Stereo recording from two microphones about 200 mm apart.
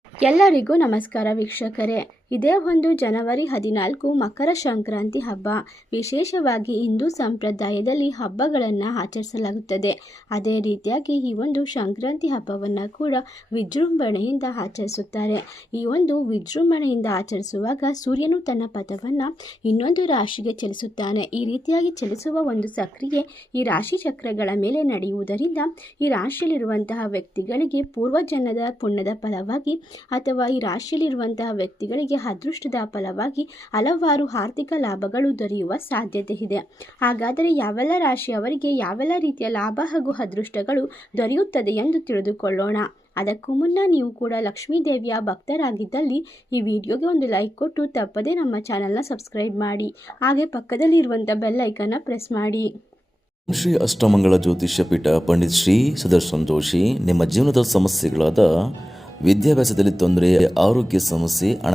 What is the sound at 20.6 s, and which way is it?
A woman's voice, 20° left (ahead or behind).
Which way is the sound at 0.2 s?
5° right (ahead or behind).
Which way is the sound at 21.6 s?
20° left (ahead or behind).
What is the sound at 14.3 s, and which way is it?
Speech, 15° left (ahead or behind).